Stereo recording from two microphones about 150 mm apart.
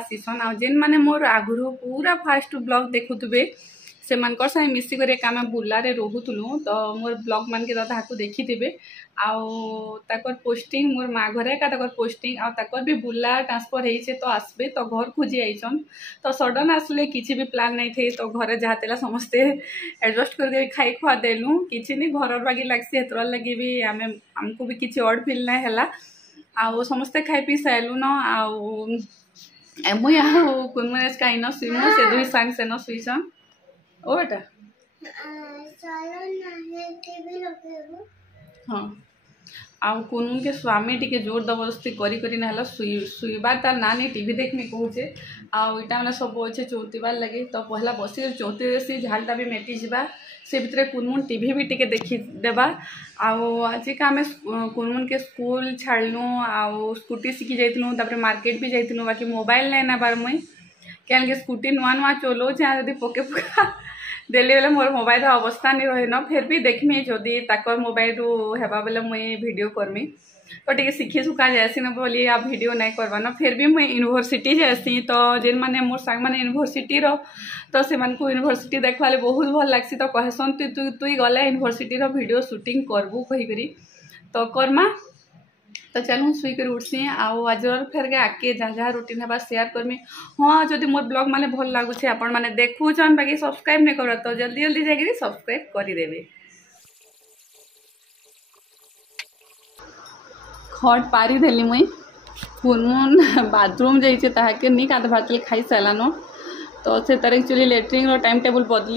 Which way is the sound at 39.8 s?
10° left (ahead or behind).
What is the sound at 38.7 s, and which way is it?
A woman's voice, 35° left (ahead or behind).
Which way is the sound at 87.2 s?
15° left (ahead or behind).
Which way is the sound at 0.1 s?
15° left (ahead or behind).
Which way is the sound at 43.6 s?
20° left (ahead or behind).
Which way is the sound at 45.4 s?
20° left (ahead or behind).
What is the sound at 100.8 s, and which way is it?
A woman's voice, 25° left (ahead or behind).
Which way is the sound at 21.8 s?
15° left (ahead or behind).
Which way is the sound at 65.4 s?
15° left (ahead or behind).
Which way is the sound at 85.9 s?
15° left (ahead or behind).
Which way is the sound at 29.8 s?
10° left (ahead or behind).